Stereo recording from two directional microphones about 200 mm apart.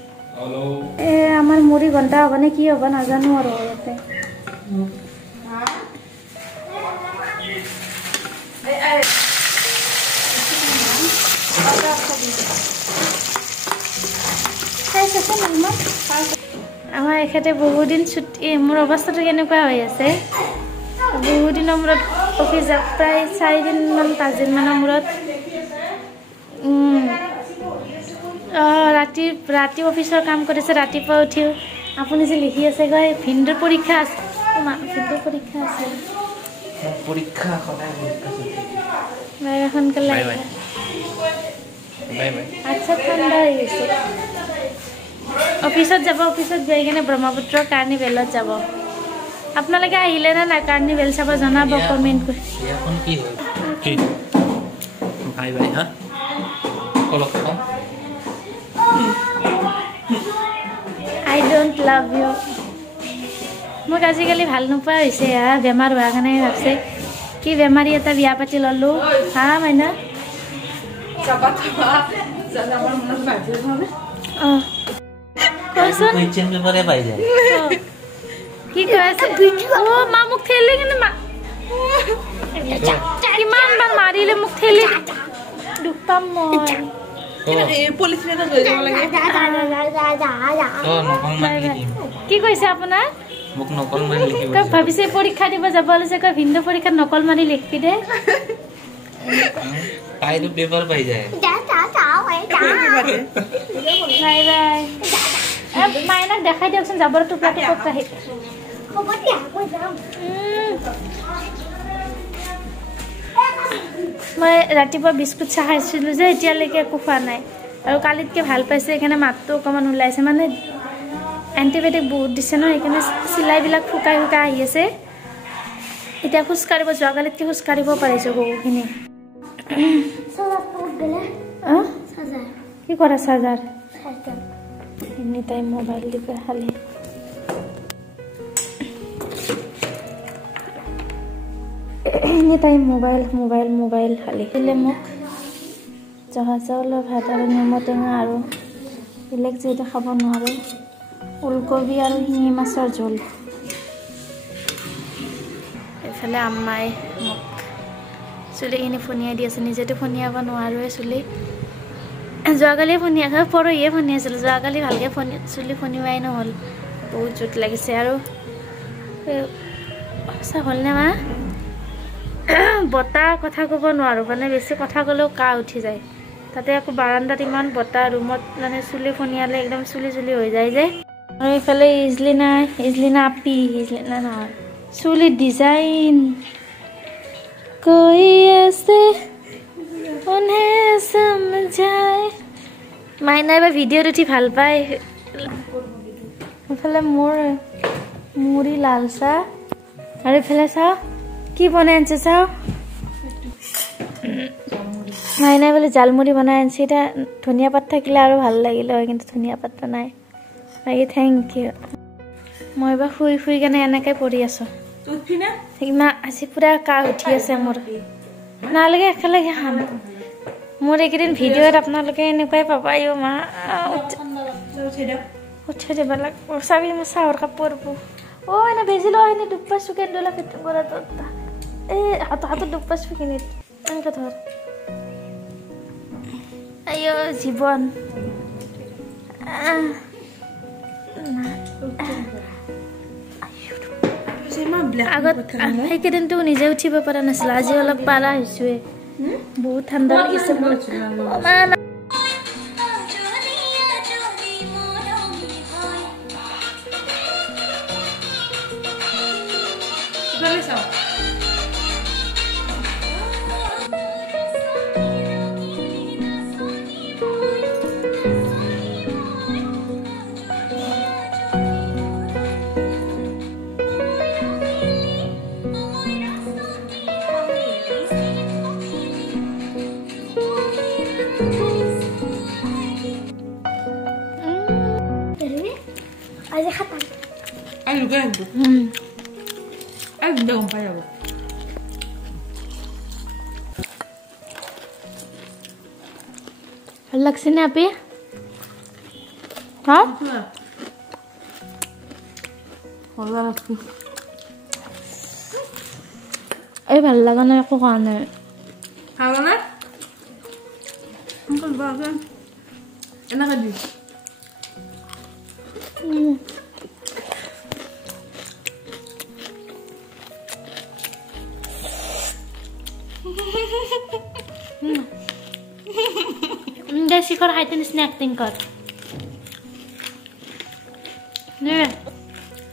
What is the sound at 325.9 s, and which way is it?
Laughter, 40° right (ahead or behind).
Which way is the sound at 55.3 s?
15° right (ahead or behind).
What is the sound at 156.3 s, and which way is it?
A woman's voice, 5° right (ahead or behind).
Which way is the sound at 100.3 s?
45° right (ahead or behind).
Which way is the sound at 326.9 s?
5° left (ahead or behind).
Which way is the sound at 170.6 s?
Centre (ahead or behind).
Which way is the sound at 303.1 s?
20° right (ahead or behind).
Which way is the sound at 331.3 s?
5° left (ahead or behind).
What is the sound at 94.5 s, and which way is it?
A woman's voice, 10° left (ahead or behind).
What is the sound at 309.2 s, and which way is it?
Speech, 70° right (ahead or behind).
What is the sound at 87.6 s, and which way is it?
A woman's voice, 40° right (ahead or behind).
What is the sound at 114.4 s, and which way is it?
A woman's voice, 5° right (ahead or behind).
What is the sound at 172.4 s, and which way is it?
Speech, 5° right (ahead or behind).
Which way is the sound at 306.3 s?
15° right (ahead or behind).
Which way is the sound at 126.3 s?
5° right (ahead or behind).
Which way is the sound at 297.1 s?
Centre (ahead or behind).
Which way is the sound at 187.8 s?
15° right (ahead or behind).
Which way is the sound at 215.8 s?
5° right (ahead or behind).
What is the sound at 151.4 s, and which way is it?
A woman's voice, 5° left (ahead or behind).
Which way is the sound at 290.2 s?
60° right (ahead or behind).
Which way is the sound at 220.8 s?
5° right (ahead or behind).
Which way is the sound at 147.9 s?
5° left (ahead or behind).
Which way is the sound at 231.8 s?
5° right (ahead or behind).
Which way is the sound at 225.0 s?
40° right (ahead or behind).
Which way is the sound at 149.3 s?
5° left (ahead or behind).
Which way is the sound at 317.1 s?
25° right (ahead or behind).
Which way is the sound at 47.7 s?
Centre (ahead or behind).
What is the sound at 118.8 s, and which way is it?
A woman's voice, centre (ahead or behind).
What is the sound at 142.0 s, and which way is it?
Music, 15° left (ahead or behind).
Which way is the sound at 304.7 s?
Centre (ahead or behind).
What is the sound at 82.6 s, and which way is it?
A woman's voice, 40° right (ahead or behind).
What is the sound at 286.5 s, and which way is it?
A woman's voice, 10° left (ahead or behind).